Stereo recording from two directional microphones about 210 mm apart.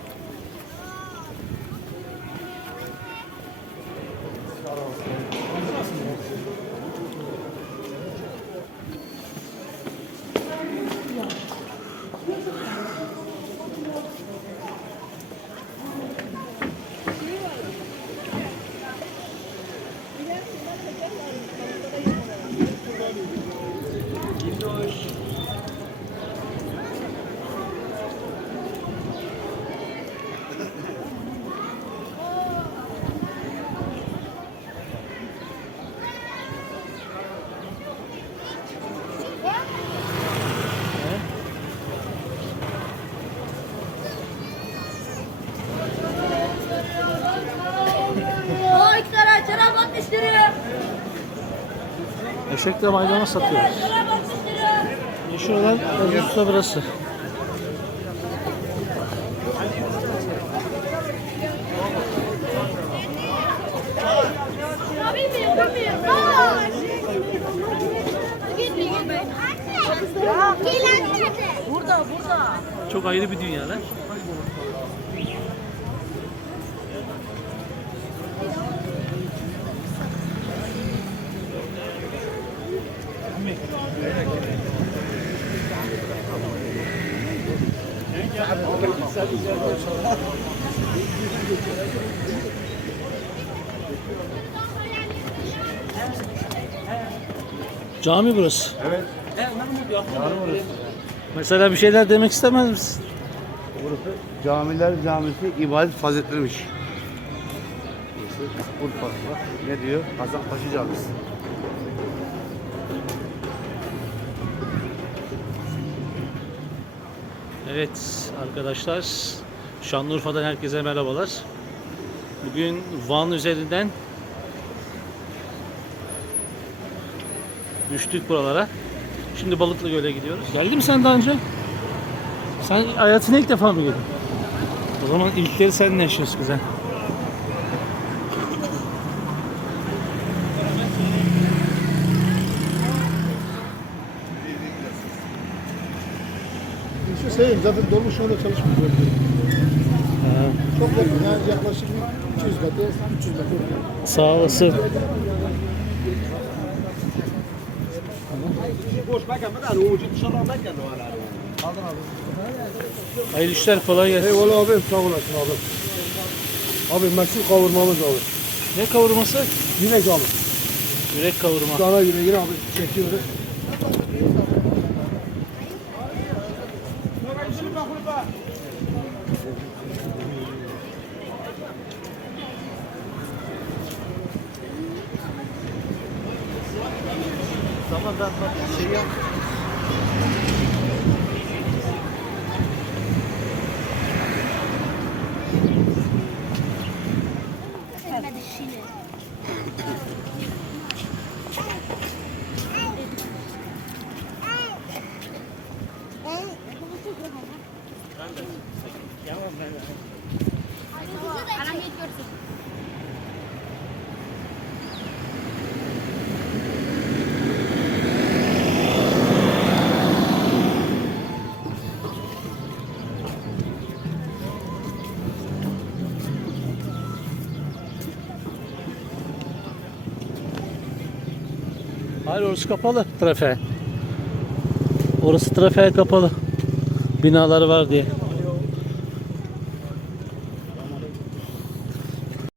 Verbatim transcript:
Eşekle maydanoz satıyoruz. Yeşil olan usta burası. Burada, burada. Çok ayrı bir dünya lan. Cami burası. Evet. Cami burası. Mesela bir şeyler demek istemez misin? Burası Camiler Camisi ibadet faziletlermiş. Urfa. Ne diyor? Kazakbaşı Camisi. Evet arkadaşlar, Şanlıurfa'dan herkese merhabalar. Bugün Van üzerinden düştük buralara. Şimdi Balıklıgöl'e gidiyoruz. Geldin mi sen daha önce? Sen hayatına ilk defa mı geldin? O zaman ilkleri seninle yaşıyoruz güzel. Şu şey zaten dolmuş orada çalışmıyor. Ha. Çok yakın yani yaklaşık iki yüz metre, üç yüz metre. Sağ olasın. Hayırlı işler, kolay gelsin. Eyvallah abi, sağ olasın abi. Abi meşhur kavurmamız abi. Ne kavurması? Yürek abi. Yürek kavurma. Dana yüreğini abi çekiyoruz. Tamam ben şey yap. Hayır, orası kapalı trafiğe. Orası trafiğe kapalı. Binaları var diye.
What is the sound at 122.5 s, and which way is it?
Speech, centre (ahead or behind).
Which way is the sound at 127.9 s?
5° left (ahead or behind).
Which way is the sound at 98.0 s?
30° left (ahead or behind).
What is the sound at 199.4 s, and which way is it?
Vehicle, 45° right (ahead or behind).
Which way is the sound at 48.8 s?
50° left (ahead or behind).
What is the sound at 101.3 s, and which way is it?
Speech, 10° left (ahead or behind).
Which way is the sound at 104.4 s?
15° left (ahead or behind).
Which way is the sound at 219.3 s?
5° right (ahead or behind).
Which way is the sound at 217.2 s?
55° right (ahead or behind).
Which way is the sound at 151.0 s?
35° right (ahead or behind).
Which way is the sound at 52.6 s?
20° left (ahead or behind).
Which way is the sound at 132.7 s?
25° left (ahead or behind).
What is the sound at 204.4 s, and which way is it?
Vehicle, 45° left (ahead or behind).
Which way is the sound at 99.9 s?
55° left (ahead or behind).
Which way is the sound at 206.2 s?
15° left (ahead or behind).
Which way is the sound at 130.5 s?
30° left (ahead or behind).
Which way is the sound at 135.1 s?
35° left (ahead or behind).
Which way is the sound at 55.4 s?
35° left (ahead or behind).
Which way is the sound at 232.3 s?
Centre (ahead or behind).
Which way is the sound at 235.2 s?
Centre (ahead or behind).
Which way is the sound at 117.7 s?
Centre (ahead or behind).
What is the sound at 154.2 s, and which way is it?
Speech, 30° left (ahead or behind).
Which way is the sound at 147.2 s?
40° right (ahead or behind).